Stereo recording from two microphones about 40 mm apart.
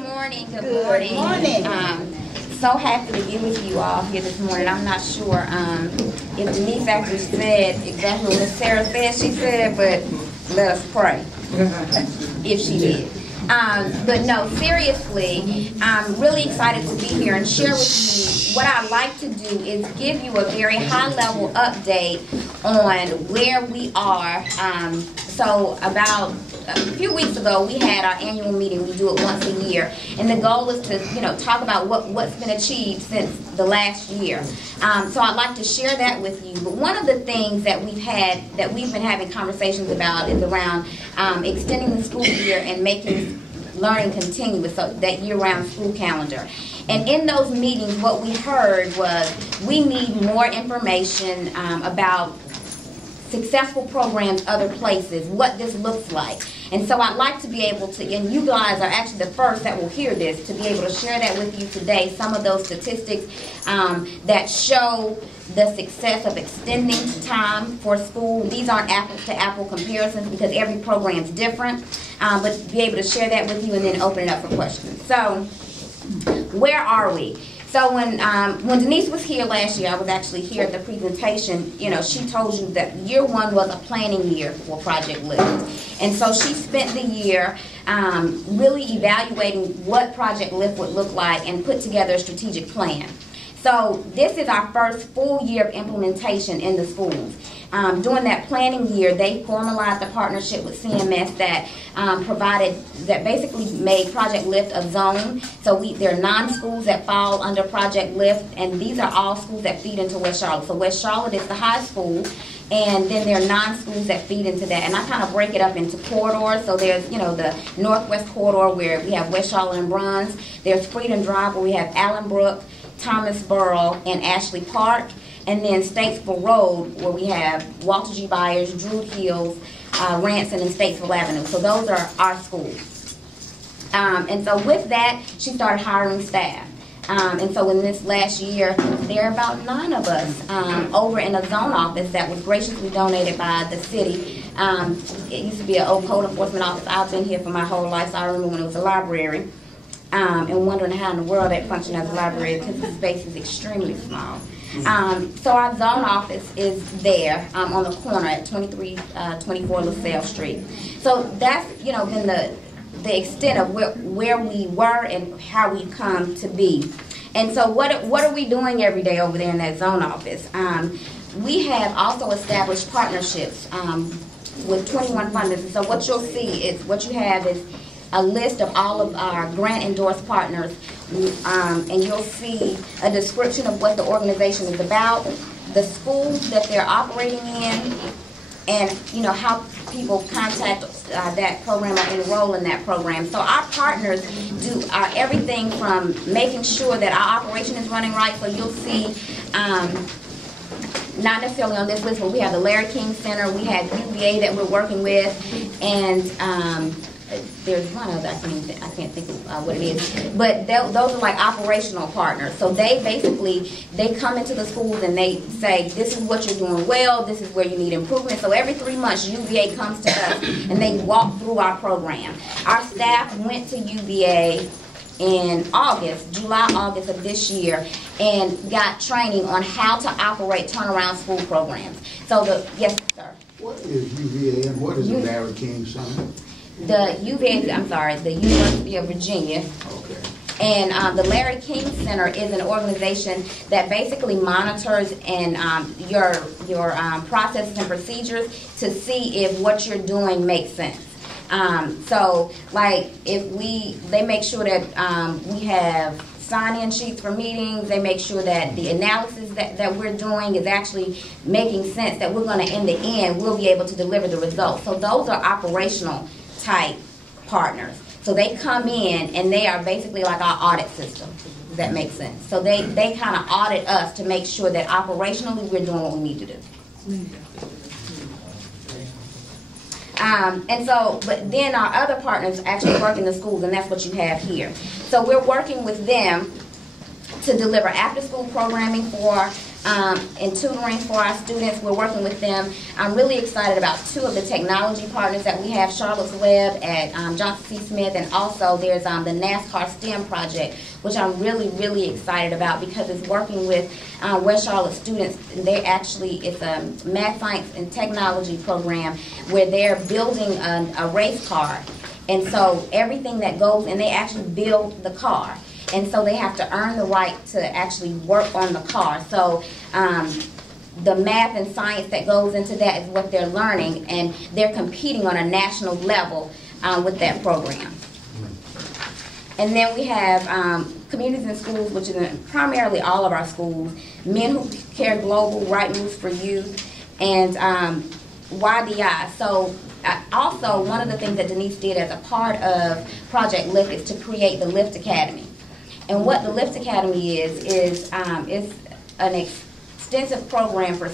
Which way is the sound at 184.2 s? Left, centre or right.
Centre.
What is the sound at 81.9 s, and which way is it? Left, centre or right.
A woman's voice, left.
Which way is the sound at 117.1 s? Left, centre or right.
Centre.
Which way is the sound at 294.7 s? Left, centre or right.
Centre.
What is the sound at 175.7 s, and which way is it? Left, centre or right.
A woman's voice, left.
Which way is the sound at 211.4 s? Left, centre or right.
Centre.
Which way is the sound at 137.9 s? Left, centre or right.
Centre.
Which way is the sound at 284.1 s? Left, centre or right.
Centre.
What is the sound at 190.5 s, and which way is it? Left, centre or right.
A woman's voice, centre.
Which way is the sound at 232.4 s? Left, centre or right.
Centre.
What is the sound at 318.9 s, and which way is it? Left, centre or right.
A woman's voice, centre.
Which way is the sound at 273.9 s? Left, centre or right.
Centre.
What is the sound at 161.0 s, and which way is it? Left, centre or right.
A woman's voice, centre.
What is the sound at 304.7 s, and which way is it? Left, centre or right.
A woman's voice, centre.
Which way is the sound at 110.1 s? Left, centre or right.
Left.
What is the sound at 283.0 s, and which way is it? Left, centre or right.
A woman's voice, centre.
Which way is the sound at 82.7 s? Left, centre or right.
Centre.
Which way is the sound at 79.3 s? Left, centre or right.
Centre.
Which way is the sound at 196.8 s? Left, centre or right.
Centre.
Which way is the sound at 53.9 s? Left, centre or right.
Centre.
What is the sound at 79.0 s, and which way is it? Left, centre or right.
A woman's voice, centre.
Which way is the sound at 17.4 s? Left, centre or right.
Left.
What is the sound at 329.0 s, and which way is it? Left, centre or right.
A woman's voice, centre.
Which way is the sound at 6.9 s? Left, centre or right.
Centre.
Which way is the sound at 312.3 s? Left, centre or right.
Centre.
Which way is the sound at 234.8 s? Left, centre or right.
Centre.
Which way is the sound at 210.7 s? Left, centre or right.
Centre.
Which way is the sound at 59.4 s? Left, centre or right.
Centre.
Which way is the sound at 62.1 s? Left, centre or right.
Centre.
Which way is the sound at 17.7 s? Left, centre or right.
Centre.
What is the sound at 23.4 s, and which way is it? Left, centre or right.
A woman's voice, centre.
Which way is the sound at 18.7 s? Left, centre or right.
Centre.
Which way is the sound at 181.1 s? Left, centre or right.
Centre.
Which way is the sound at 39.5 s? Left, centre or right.
Centre.